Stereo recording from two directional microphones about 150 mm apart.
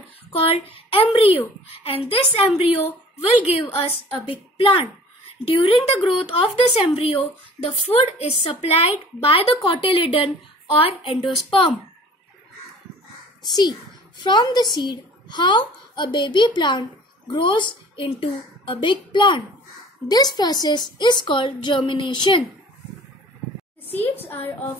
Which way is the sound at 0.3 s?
40° left (ahead or behind).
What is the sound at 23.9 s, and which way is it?
A woman's voice, 15° left (ahead or behind).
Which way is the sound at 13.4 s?
30° left (ahead or behind).